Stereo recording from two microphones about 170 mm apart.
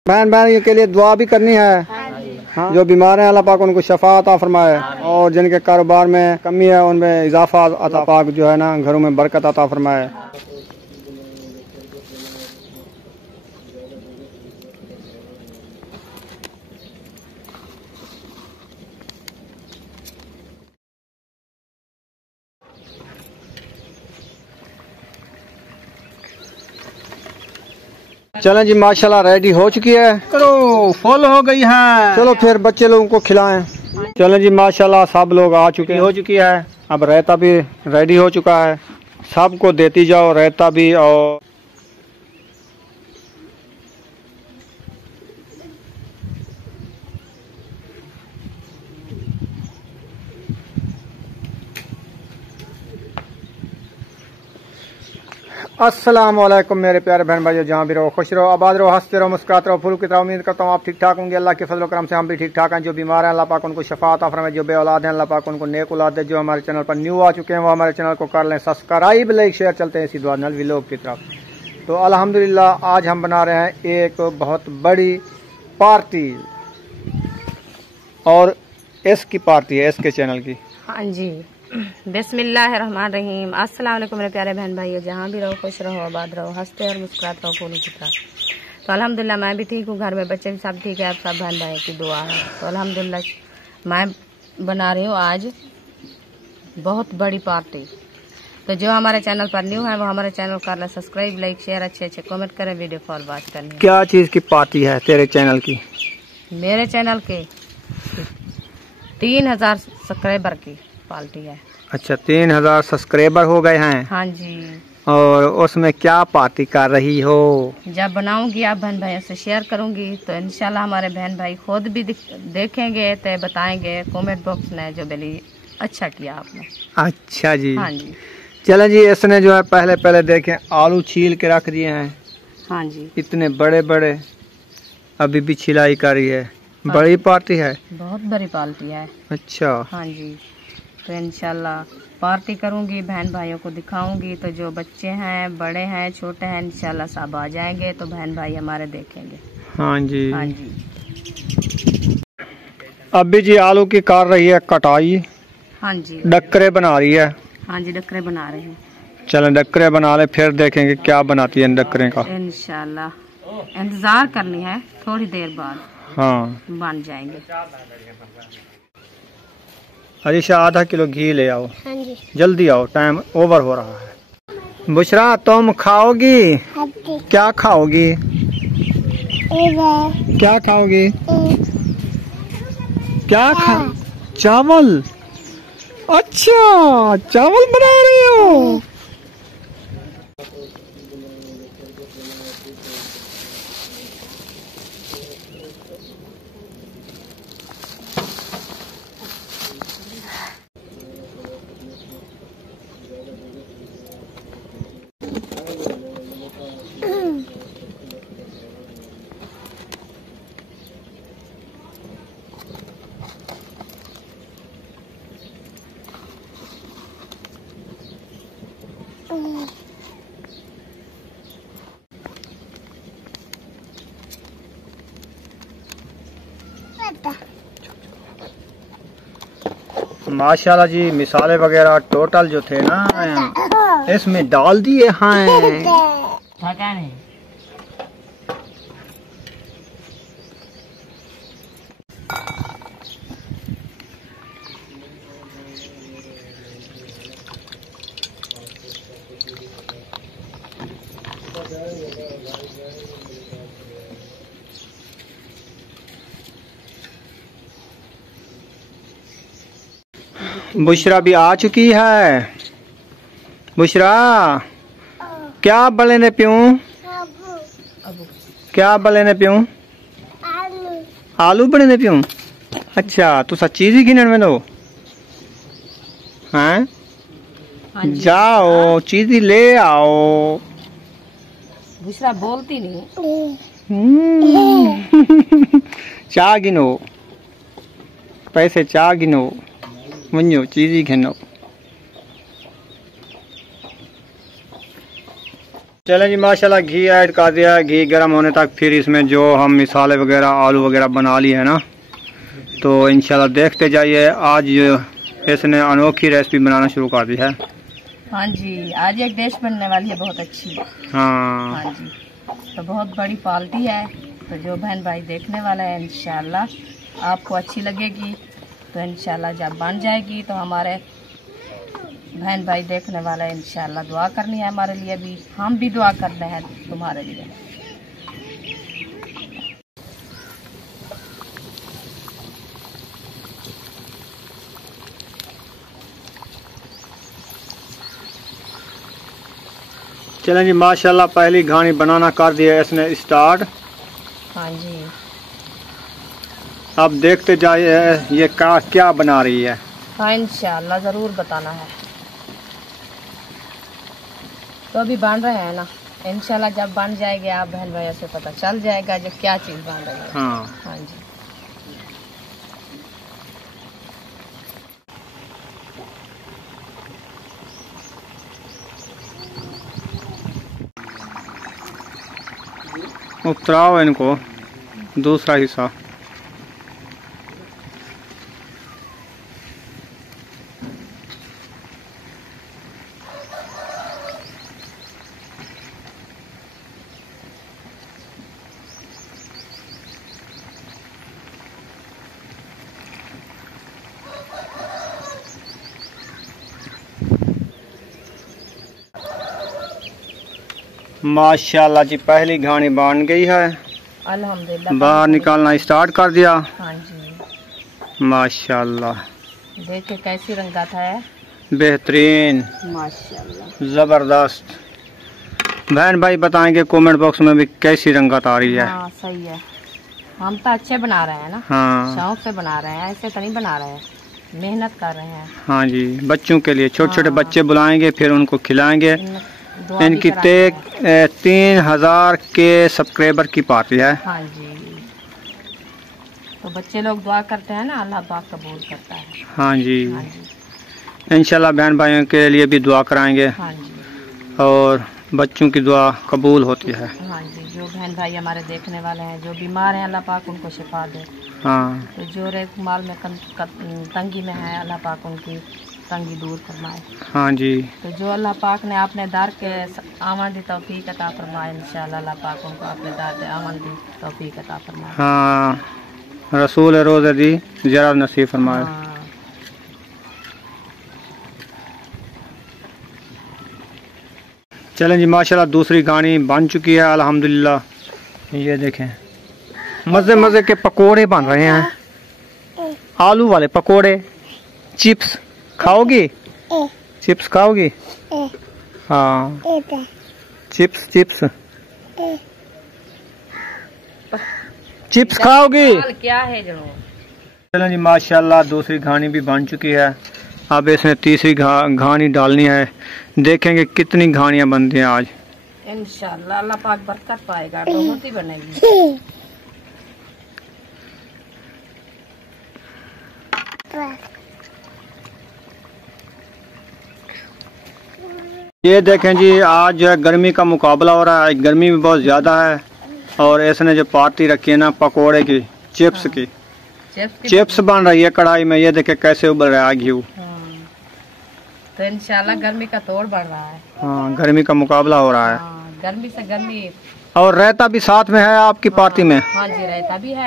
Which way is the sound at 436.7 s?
30° right (ahead or behind).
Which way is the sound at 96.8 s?
25° right (ahead or behind).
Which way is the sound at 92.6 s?
20° right (ahead or behind).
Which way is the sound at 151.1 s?
40° right (ahead or behind).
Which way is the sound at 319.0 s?
25° right (ahead or behind).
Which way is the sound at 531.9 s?
70° right (ahead or behind).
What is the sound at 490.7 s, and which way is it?
Speech, 15° right (ahead or behind).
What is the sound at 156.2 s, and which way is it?
A man's voice, 5° right (ahead or behind).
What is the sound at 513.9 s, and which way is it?
A child's voice, 25° right (ahead or behind).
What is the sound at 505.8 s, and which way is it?
Speech, 35° right (ahead or behind).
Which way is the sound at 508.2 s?
25° right (ahead or behind).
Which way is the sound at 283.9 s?
Centre (ahead or behind).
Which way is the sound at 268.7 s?
5° right (ahead or behind).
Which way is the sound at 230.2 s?
10° right (ahead or behind).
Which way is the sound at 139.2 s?
Centre (ahead or behind).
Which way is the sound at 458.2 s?
30° right (ahead or behind).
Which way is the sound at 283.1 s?
25° right (ahead or behind).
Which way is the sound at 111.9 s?
Centre (ahead or behind).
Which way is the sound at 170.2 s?
Centre (ahead or behind).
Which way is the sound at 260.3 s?
Centre (ahead or behind).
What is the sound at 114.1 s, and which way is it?
Speech, 10° right (ahead or behind).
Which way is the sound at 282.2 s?
30° left (ahead or behind).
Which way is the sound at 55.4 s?
15° right (ahead or behind).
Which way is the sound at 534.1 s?
10° left (ahead or behind).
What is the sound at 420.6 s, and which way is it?
Speech, 30° right (ahead or behind).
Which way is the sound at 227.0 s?
25° left (ahead or behind).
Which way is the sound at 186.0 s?
40° right (ahead or behind).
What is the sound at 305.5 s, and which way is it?
Speech, centre (ahead or behind).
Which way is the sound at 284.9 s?
Centre (ahead or behind).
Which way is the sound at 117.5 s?
Centre (ahead or behind).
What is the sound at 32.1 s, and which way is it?
Speech, 20° left (ahead or behind).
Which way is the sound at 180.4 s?
50° right (ahead or behind).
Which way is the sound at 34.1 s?
10° right (ahead or behind).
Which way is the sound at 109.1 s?
5° right (ahead or behind).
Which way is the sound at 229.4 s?
20° right (ahead or behind).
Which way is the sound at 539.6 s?
30° right (ahead or behind).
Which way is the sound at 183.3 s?
35° right (ahead or behind).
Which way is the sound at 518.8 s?
5° left (ahead or behind).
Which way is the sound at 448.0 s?
25° right (ahead or behind).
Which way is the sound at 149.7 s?
Centre (ahead or behind).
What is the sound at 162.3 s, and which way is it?
Speech, 15° right (ahead or behind).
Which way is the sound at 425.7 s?
Centre (ahead or behind).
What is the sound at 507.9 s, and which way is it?
Speech, 50° right (ahead or behind).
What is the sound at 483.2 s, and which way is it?
Speech, 5° right (ahead or behind).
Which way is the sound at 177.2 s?
25° right (ahead or behind).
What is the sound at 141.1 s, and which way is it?
Speech, 10° right (ahead or behind).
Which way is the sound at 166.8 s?
10° right (ahead or behind).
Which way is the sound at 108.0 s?
10° left (ahead or behind).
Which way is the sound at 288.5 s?
10° left (ahead or behind).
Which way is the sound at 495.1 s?
20° right (ahead or behind).